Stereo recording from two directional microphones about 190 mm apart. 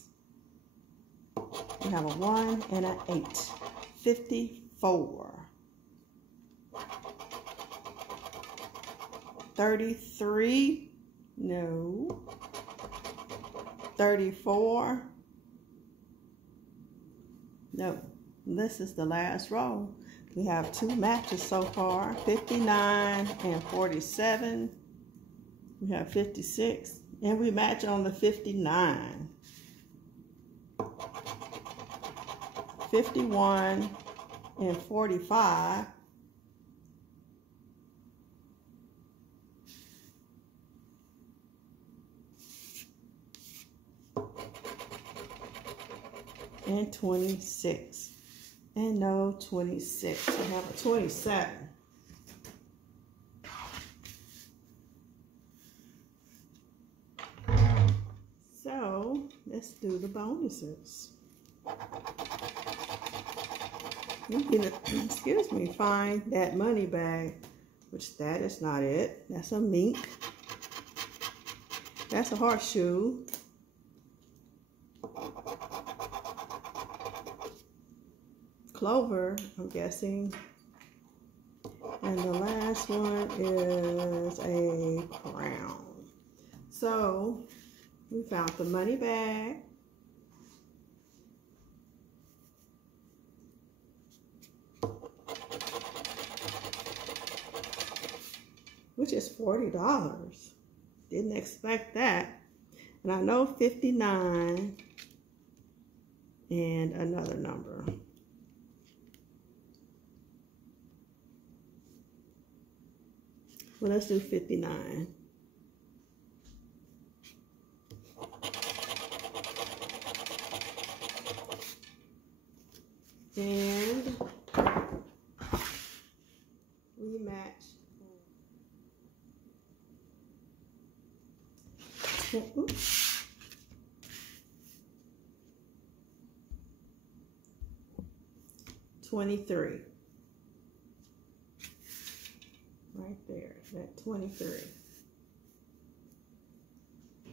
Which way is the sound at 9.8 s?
25° left (ahead or behind).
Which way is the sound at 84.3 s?
15° left (ahead or behind).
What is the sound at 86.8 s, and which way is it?
Speech, 35° left (ahead or behind).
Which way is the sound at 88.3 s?
30° left (ahead or behind).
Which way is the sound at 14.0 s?
30° left (ahead or behind).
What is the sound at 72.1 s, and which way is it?
Speech, 25° left (ahead or behind).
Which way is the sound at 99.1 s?
30° left (ahead or behind).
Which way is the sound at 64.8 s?
20° left (ahead or behind).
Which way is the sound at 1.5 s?
20° left (ahead or behind).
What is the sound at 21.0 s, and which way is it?
Speech, 20° left (ahead or behind).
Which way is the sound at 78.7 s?
25° left (ahead or behind).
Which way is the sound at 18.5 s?
25° left (ahead or behind).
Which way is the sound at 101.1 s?
30° left (ahead or behind).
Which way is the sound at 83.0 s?
20° left (ahead or behind).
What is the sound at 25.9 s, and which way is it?
Speech, 25° left (ahead or behind).